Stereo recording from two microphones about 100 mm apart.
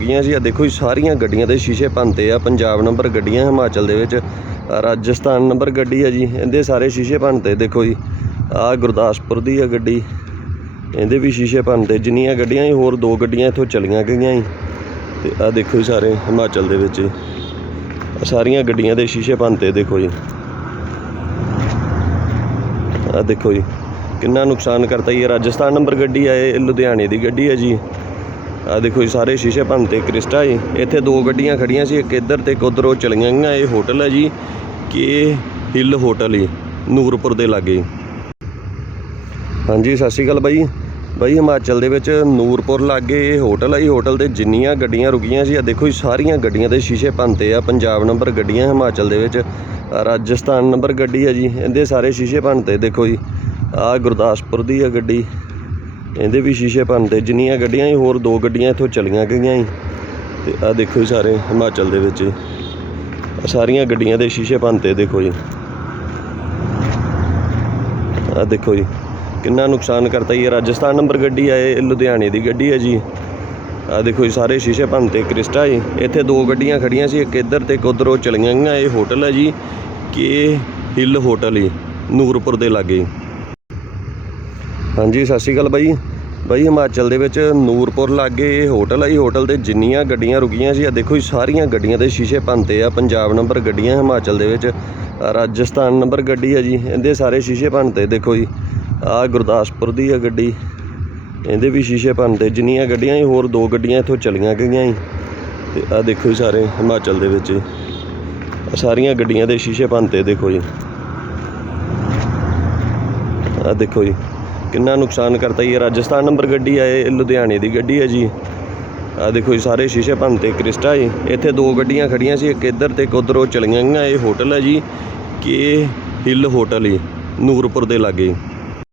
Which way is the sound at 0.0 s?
35° right (ahead or behind).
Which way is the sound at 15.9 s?
60° right (ahead or behind).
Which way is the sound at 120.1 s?
30° right (ahead or behind).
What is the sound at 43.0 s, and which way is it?
Speech, 45° right (ahead or behind).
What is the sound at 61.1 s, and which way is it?
Speech, 60° right (ahead or behind).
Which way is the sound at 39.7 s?
30° right (ahead or behind).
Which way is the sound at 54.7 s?
35° right (ahead or behind).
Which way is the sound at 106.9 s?
55° right (ahead or behind).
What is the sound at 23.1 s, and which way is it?
Speech, 25° right (ahead or behind).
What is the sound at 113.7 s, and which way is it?
Speech, 25° right (ahead or behind).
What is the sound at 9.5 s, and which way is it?
Speech, 35° right (ahead or behind).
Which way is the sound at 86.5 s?
30° right (ahead or behind).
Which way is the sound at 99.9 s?
35° right (ahead or behind).